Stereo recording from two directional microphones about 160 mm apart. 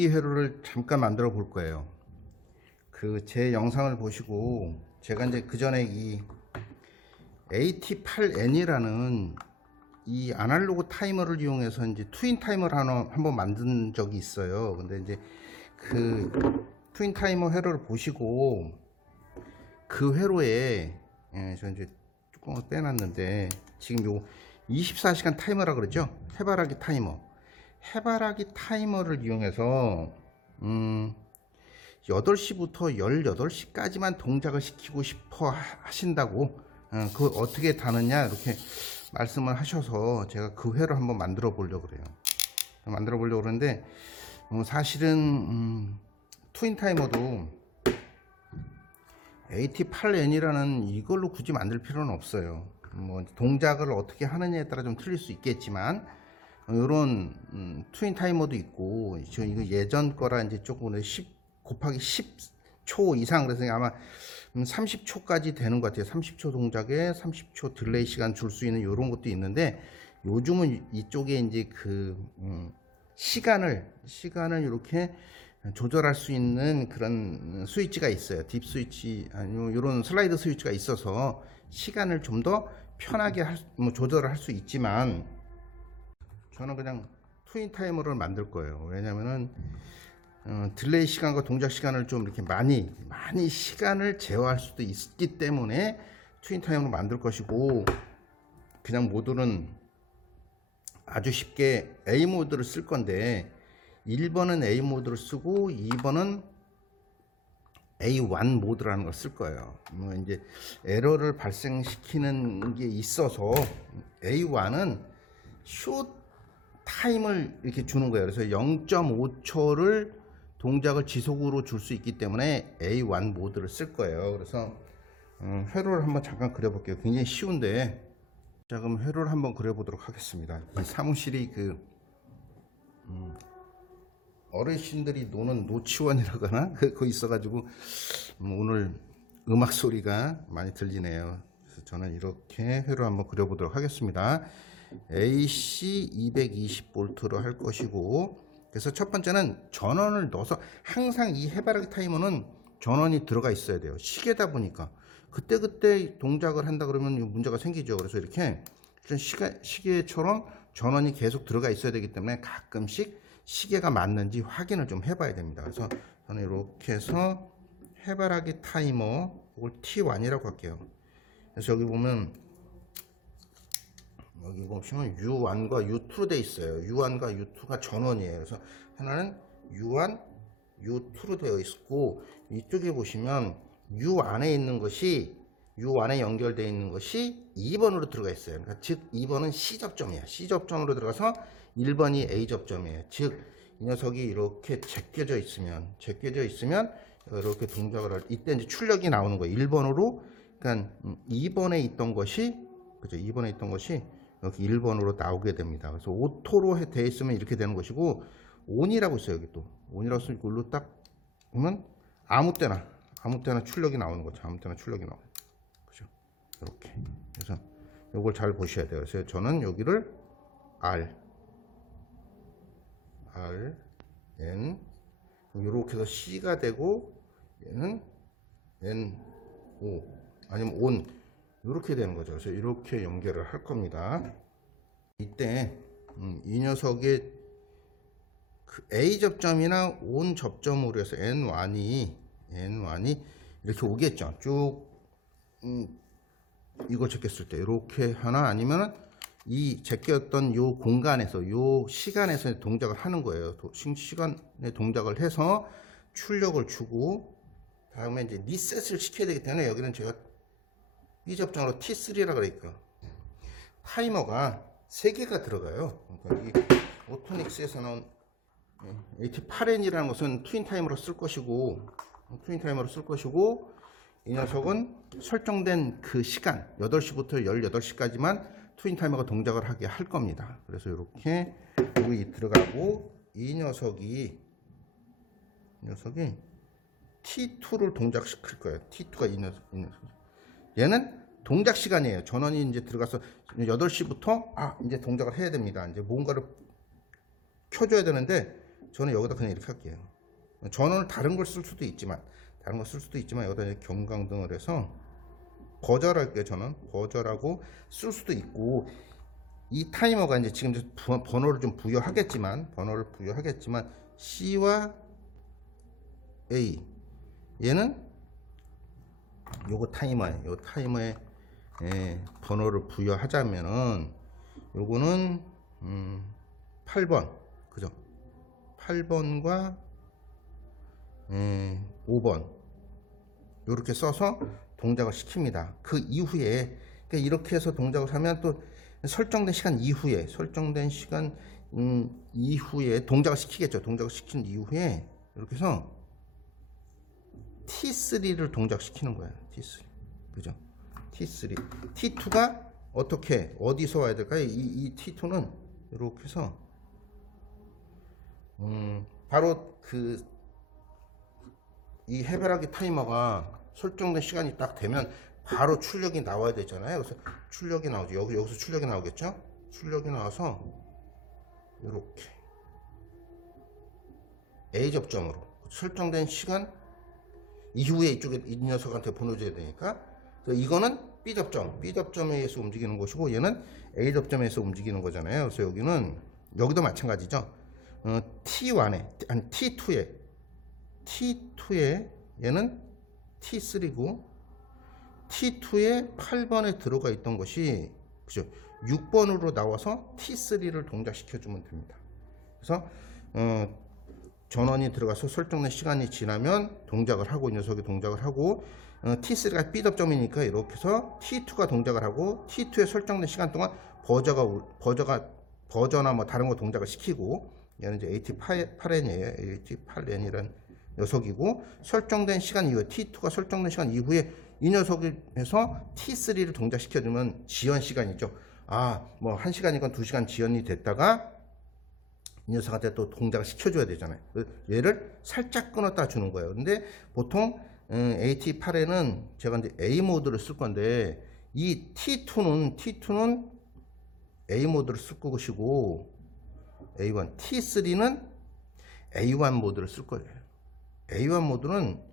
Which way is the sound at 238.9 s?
45° left (ahead or behind).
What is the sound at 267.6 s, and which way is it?
Speech, 40° left (ahead or behind).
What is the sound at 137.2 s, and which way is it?
Speech, 35° left (ahead or behind).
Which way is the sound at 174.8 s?
20° left (ahead or behind).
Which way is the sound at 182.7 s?
10° left (ahead or behind).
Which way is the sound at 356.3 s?
55° left (ahead or behind).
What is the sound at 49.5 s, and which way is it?
Speech, 5° left (ahead or behind).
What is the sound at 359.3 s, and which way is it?
A man's voice, 30° left (ahead or behind).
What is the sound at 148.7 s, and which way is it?
Speech, 45° left (ahead or behind).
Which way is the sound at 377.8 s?
25° left (ahead or behind).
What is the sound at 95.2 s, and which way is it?
A man's voice, 5° left (ahead or behind).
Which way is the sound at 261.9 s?
40° left (ahead or behind).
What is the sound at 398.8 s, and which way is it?
Speech, 30° left (ahead or behind).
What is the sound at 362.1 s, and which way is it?
Speech, 15° left (ahead or behind).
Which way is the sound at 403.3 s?
25° left (ahead or behind).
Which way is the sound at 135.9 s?
30° left (ahead or behind).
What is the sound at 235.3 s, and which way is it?
Speech, 25° left (ahead or behind).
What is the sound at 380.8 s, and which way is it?
A woman's voice, 25° left (ahead or behind).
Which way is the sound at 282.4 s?
15° left (ahead or behind).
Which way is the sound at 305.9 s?
30° left (ahead or behind).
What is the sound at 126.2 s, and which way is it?
Speech, 5° right (ahead or behind).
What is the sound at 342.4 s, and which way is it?
Speech, 15° left (ahead or behind).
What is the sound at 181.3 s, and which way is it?
Speech, 35° left (ahead or behind).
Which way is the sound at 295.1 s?
25° left (ahead or behind).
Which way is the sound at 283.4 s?
40° left (ahead or behind).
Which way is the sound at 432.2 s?
10° left (ahead or behind).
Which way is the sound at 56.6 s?
15° left (ahead or behind).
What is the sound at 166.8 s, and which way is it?
A woman's voice, 55° left (ahead or behind).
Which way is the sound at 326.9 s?
35° left (ahead or behind).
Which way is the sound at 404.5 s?
20° left (ahead or behind).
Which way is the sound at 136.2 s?
20° left (ahead or behind).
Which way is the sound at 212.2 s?
10° left (ahead or behind).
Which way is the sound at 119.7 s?
5° left (ahead or behind).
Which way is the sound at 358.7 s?
40° left (ahead or behind).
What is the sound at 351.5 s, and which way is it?
Speech, 25° left (ahead or behind).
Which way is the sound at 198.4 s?
5° left (ahead or behind).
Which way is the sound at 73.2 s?
Centre (ahead or behind).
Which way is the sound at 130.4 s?
20° left (ahead or behind).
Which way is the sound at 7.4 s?
10° left (ahead or behind).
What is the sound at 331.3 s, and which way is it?
Speech, 55° left (ahead or behind).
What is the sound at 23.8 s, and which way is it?
Speech, 10° left (ahead or behind).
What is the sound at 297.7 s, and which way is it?
Speech, 30° left (ahead or behind).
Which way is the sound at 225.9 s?
15° left (ahead or behind).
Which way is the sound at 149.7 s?
30° left (ahead or behind).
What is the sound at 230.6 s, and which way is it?
A man's voice, 15° left (ahead or behind).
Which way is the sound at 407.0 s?
20° left (ahead or behind).